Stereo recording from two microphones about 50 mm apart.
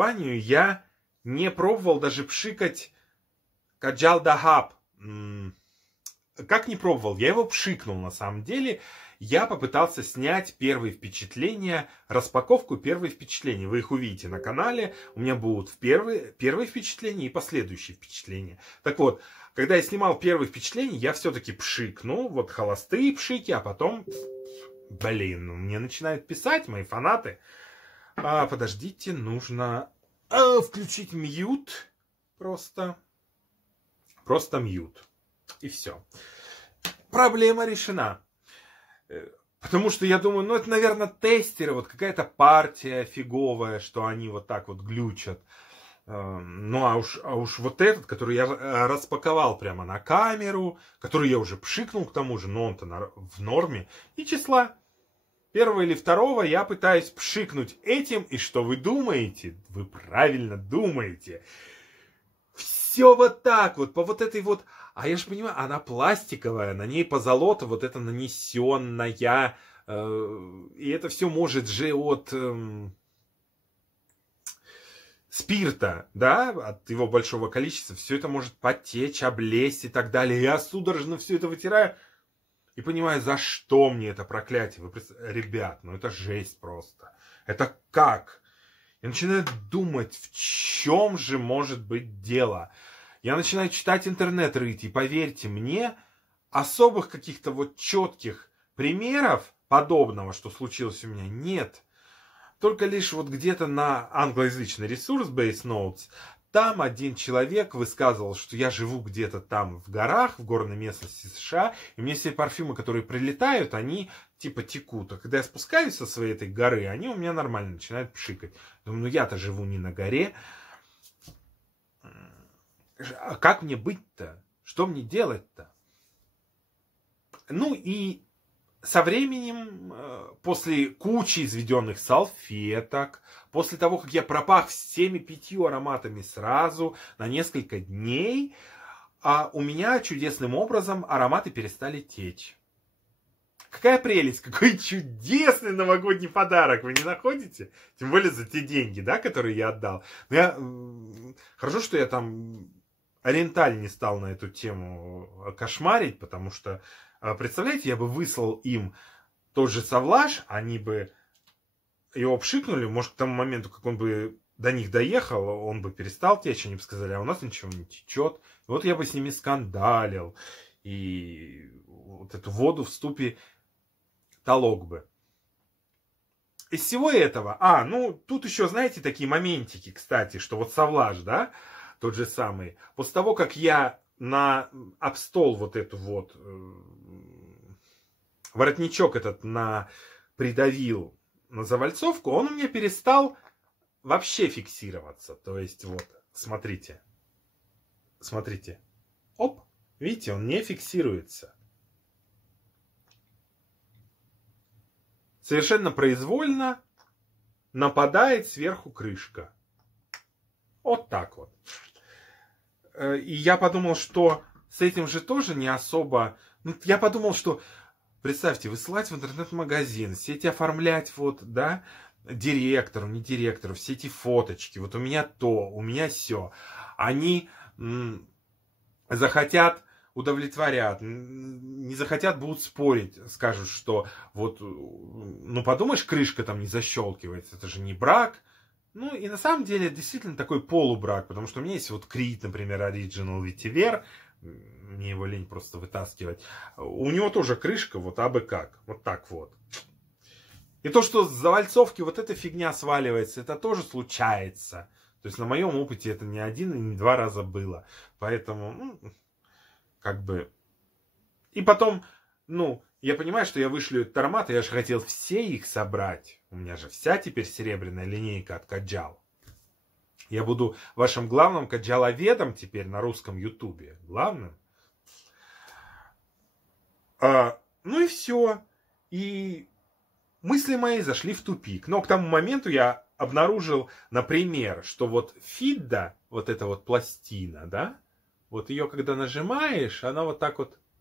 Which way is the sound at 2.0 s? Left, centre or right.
Right.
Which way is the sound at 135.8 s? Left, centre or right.
Centre.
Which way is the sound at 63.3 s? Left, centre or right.
Centre.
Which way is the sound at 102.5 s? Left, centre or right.
Right.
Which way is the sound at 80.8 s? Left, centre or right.
Centre.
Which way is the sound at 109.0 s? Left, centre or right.
Centre.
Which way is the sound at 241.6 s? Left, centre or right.
Centre.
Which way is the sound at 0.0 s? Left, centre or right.
Centre.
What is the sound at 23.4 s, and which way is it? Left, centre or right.
Speech, right.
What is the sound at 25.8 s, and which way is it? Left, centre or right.
Speech, right.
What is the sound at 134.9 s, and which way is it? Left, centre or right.
Speech, right.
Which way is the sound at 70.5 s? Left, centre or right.
Centre.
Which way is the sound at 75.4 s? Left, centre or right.
Centre.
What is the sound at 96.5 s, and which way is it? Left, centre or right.
Speech, centre.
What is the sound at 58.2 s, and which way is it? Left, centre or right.
Speech, right.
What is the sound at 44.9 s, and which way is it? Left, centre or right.
Speech, right.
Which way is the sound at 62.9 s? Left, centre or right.
Right.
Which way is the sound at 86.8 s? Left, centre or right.
Centre.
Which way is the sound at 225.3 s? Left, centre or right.
Right.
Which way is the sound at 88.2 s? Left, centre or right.
Centre.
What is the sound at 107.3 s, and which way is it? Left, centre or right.
Speech, centre.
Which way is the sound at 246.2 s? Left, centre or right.
Right.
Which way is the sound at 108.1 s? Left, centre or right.
Right.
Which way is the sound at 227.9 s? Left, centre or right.
Centre.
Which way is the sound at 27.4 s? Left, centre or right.
Right.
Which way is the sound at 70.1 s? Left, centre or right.
Right.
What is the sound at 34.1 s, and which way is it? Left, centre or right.
Speech, centre.